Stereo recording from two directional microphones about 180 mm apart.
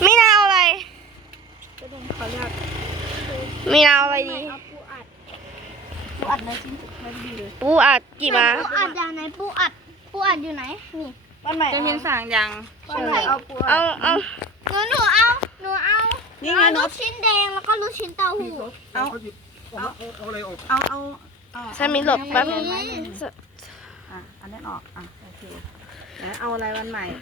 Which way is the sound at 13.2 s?
20° left (ahead or behind).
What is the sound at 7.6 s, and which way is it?
Speech, 10° right (ahead or behind).